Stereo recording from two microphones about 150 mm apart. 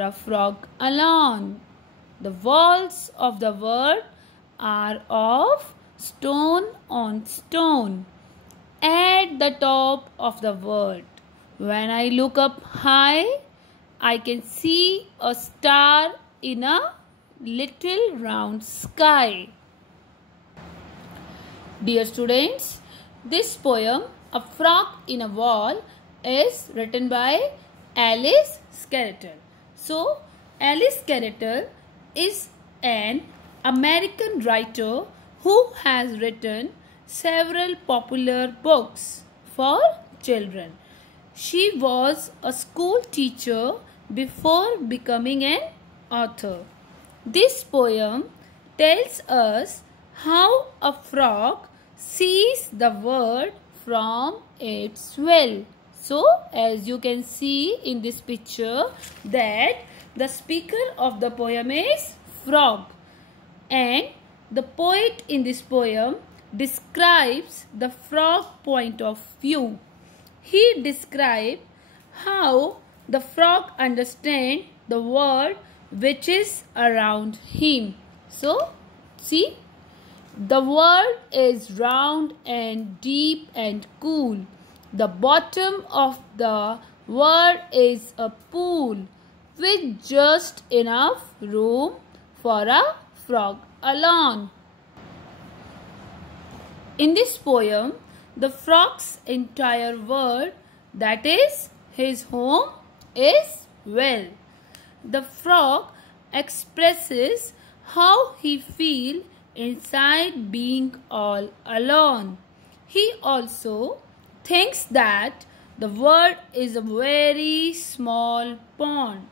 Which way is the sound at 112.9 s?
60° left (ahead or behind).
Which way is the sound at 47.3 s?
40° left (ahead or behind).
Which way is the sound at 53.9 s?
30° left (ahead or behind).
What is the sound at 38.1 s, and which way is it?
Speech, 60° left (ahead or behind).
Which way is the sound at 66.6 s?
45° left (ahead or behind).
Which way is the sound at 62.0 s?
35° left (ahead or behind).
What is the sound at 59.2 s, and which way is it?
A woman's voice, 55° left (ahead or behind).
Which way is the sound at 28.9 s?
50° left (ahead or behind).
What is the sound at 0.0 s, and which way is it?
A woman's voice, 40° left (ahead or behind).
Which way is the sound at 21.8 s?
35° left (ahead or behind).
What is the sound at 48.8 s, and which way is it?
A woman's voice, 55° left (ahead or behind).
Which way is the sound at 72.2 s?
65° left (ahead or behind).